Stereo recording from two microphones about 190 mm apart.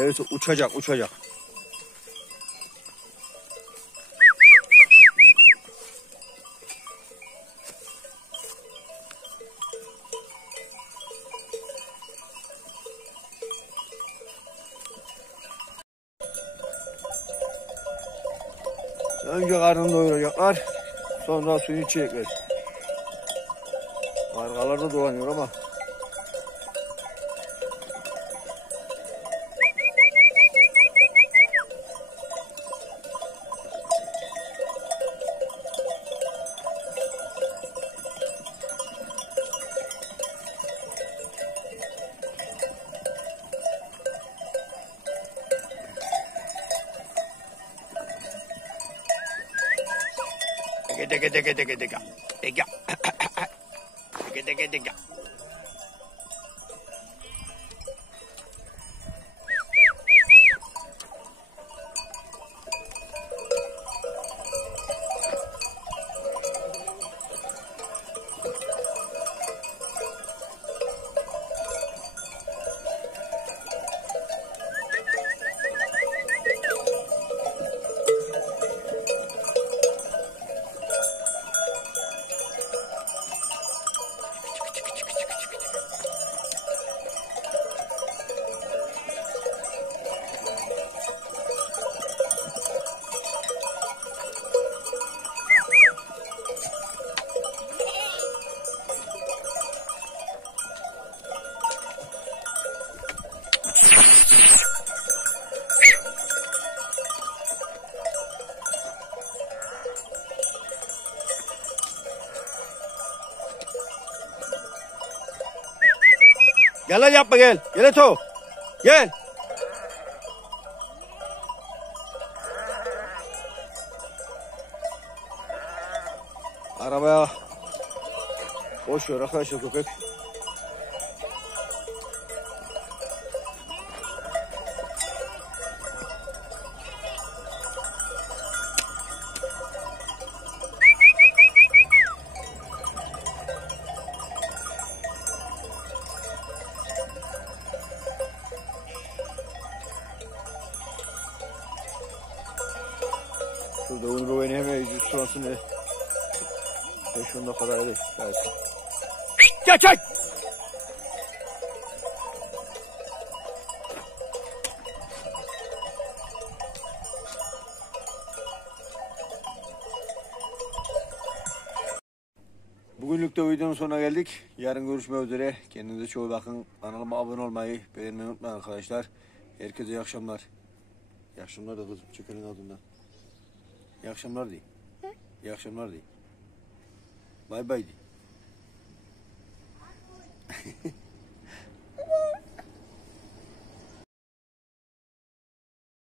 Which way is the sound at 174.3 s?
Centre (ahead or behind).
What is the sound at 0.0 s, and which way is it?
Speech, 10° left (ahead or behind).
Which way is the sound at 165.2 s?
55° left (ahead or behind).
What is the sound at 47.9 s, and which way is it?
Sheep, 55° right (ahead or behind).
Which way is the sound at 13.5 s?
50° right (ahead or behind).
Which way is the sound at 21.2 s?
10° left (ahead or behind).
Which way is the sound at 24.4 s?
10° left (ahead or behind).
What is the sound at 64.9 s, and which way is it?
Cowbell, 55° left (ahead or behind).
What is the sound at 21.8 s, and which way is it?
Speech, 10° left (ahead or behind).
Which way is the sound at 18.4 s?
20° right (ahead or behind).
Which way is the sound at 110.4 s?
45° left (ahead or behind).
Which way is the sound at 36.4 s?
35° right (ahead or behind).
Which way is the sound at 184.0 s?
5° right (ahead or behind).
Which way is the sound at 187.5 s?
5° right (ahead or behind).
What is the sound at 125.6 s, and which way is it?
Sheep, 15° right (ahead or behind).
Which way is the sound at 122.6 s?
15° right (ahead or behind).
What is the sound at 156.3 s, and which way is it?
Bell, 55° right (ahead or behind).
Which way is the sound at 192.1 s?
Centre (ahead or behind).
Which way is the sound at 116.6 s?
5° left (ahead or behind).